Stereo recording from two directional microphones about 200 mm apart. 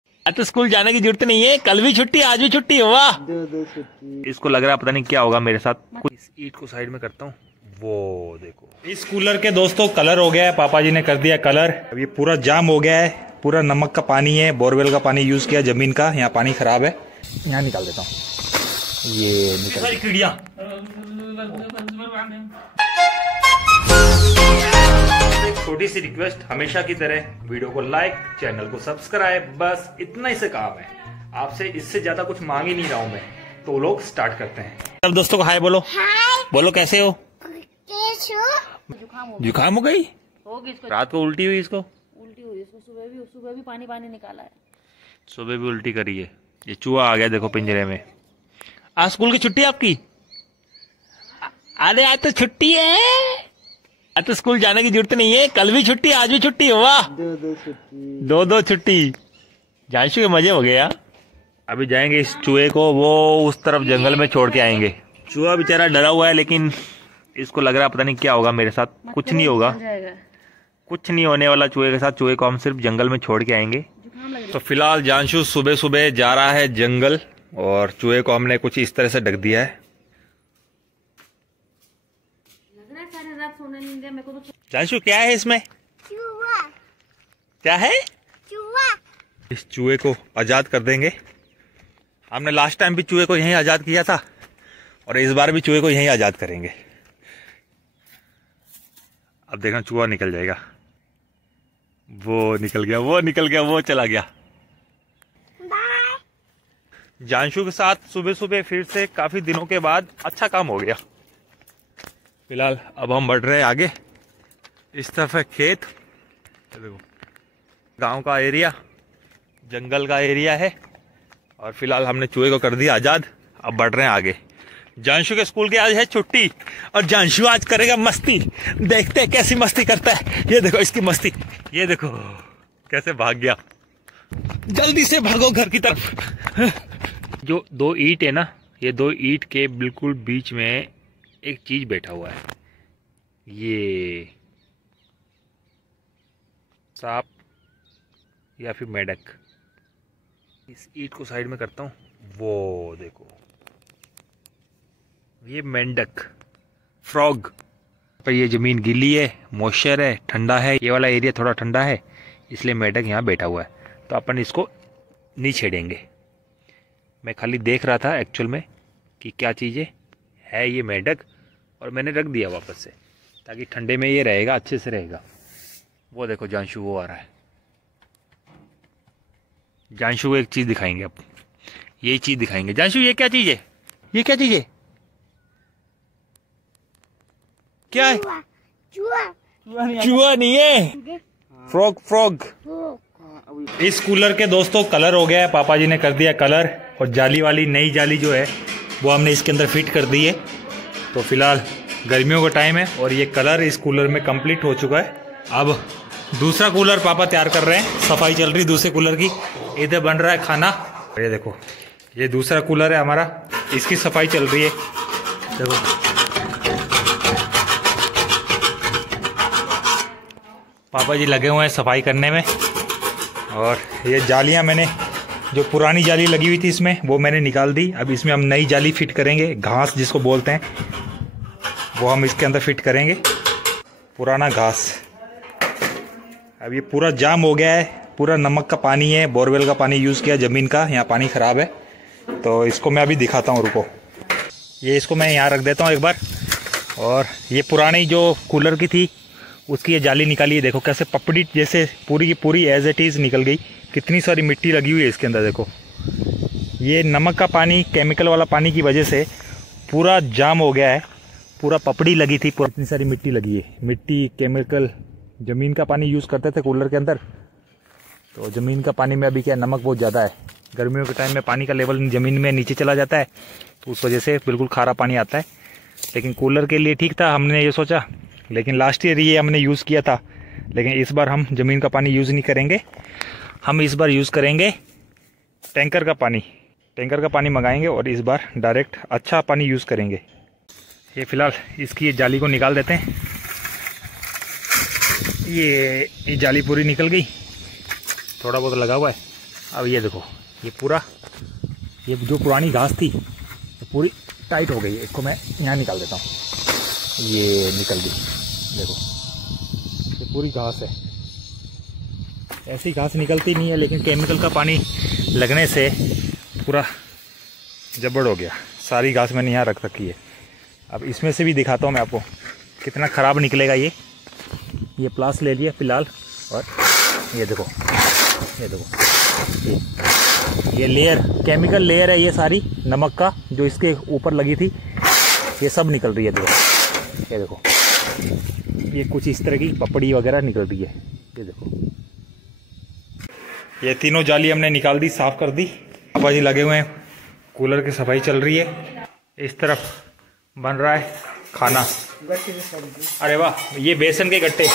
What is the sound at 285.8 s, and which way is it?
A man's voice, 5° left (ahead or behind).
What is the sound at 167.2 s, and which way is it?
Speech, 5° right (ahead or behind).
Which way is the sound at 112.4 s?
35° left (ahead or behind).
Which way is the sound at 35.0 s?
40° left (ahead or behind).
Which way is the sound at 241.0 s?
35° right (ahead or behind).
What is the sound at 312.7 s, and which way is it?
Speech, 30° right (ahead or behind).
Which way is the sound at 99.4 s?
15° left (ahead or behind).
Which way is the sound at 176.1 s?
Centre (ahead or behind).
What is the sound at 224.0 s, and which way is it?
Speech, 15° left (ahead or behind).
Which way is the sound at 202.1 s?
Centre (ahead or behind).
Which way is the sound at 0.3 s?
30° left (ahead or behind).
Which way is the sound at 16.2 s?
35° right (ahead or behind).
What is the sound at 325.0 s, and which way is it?
Speech, 25° right (ahead or behind).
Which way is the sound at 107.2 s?
5° left (ahead or behind).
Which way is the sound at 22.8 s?
Centre (ahead or behind).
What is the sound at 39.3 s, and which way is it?
Speech, 55° left (ahead or behind).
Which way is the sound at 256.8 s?
20° left (ahead or behind).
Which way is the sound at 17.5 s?
20° right (ahead or behind).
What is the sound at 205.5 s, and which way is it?
A man's voice, 25° left (ahead or behind).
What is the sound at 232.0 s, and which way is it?
Speech, 10° left (ahead or behind).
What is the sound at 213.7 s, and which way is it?
A man's voice, 5° left (ahead or behind).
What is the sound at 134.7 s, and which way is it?
Speech, 55° left (ahead or behind).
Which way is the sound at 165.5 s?
Centre (ahead or behind).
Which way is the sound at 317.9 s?
10° left (ahead or behind).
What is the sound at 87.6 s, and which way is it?
Speech, centre (ahead or behind).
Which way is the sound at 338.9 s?
30° right (ahead or behind).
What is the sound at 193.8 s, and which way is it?
A man's voice, 5° left (ahead or behind).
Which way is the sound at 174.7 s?
25° right (ahead or behind).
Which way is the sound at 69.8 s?
35° left (ahead or behind).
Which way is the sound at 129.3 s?
10° left (ahead or behind).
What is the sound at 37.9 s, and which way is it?
A child's voice, 40° left (ahead or behind).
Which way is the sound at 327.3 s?
10° right (ahead or behind).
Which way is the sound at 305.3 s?
20° right (ahead or behind).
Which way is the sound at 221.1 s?
Centre (ahead or behind).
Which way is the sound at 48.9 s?
25° left (ahead or behind).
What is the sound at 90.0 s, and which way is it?
Speech, 10° left (ahead or behind).